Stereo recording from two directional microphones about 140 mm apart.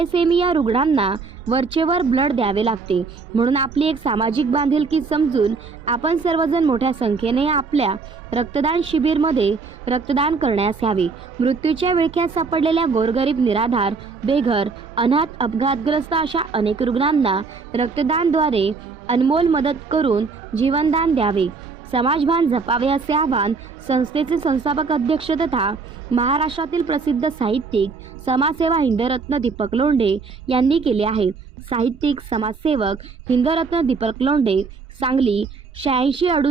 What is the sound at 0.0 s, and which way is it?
Speech, 40° right (ahead or behind).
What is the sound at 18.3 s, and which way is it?
A woman's voice, 45° right (ahead or behind).